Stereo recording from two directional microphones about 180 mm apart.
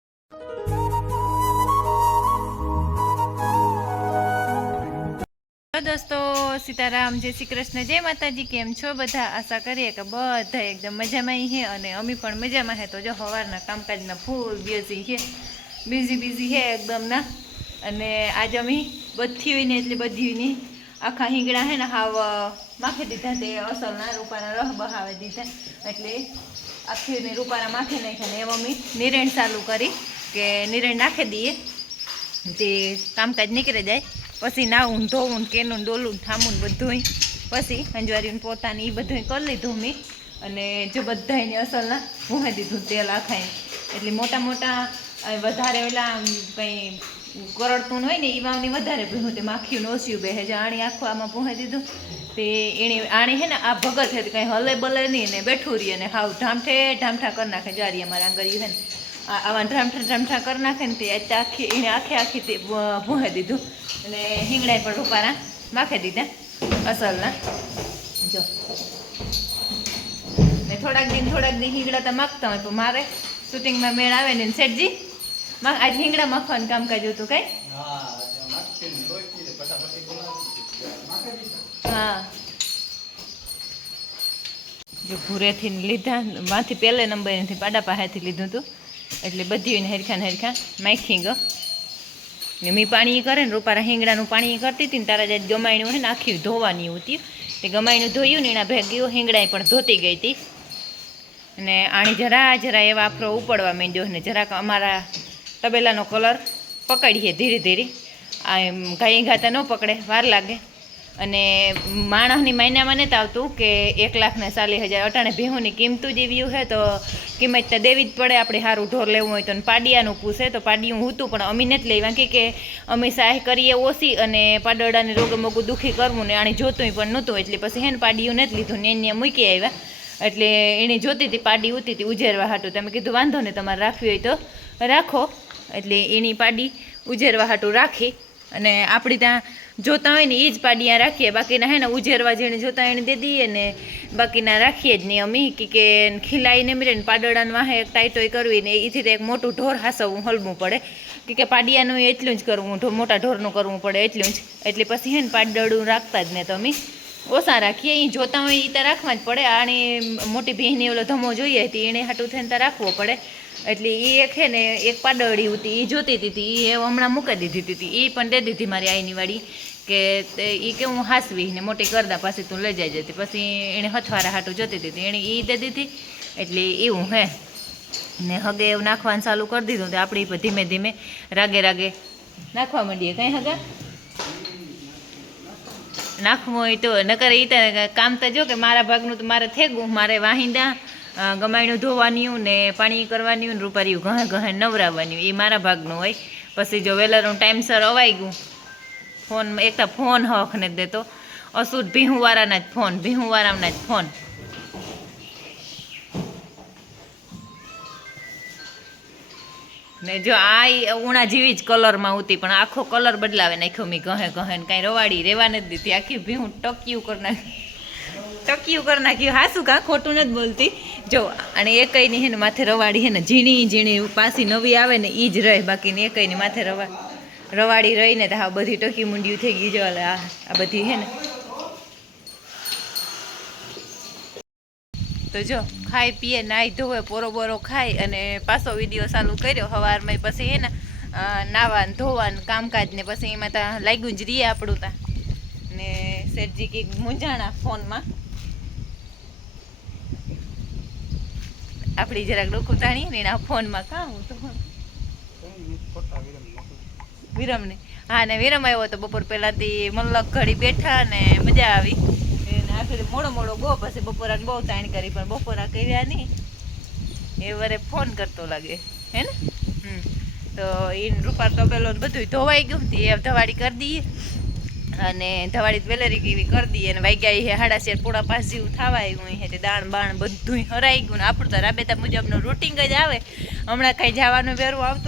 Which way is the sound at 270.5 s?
5° left (ahead or behind).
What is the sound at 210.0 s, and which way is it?
Speech, 5° right (ahead or behind).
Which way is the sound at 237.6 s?
Centre (ahead or behind).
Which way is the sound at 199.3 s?
5° right (ahead or behind).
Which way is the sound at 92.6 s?
5° right (ahead or behind).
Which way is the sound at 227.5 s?
15° right (ahead or behind).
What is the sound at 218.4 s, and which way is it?
A woman's voice, 5° right (ahead or behind).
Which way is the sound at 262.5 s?
Centre (ahead or behind).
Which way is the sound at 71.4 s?
15° left (ahead or behind).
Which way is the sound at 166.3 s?
25° right (ahead or behind).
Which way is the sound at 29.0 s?
Centre (ahead or behind).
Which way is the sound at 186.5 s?
Centre (ahead or behind).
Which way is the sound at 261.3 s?
5° left (ahead or behind).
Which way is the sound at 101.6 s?
10° right (ahead or behind).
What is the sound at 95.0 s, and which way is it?
Speech, 5° right (ahead or behind).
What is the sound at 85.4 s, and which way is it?
Speech, centre (ahead or behind).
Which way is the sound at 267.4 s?
5° left (ahead or behind).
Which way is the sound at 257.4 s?
Centre (ahead or behind).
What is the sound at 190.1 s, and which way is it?
Speech, 5° right (ahead or behind).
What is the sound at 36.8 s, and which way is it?
Speech, 15° right (ahead or behind).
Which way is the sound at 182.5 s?
20° right (ahead or behind).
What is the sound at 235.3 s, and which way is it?
Speech, 5° left (ahead or behind).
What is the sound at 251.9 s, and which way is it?
Speech, 5° left (ahead or behind).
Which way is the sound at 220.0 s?
40° right (ahead or behind).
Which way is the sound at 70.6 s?
15° left (ahead or behind).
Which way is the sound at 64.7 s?
10° left (ahead or behind).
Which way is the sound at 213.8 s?
Centre (ahead or behind).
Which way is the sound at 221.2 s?
5° right (ahead or behind).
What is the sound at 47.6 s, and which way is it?
A woman's voice, 5° left (ahead or behind).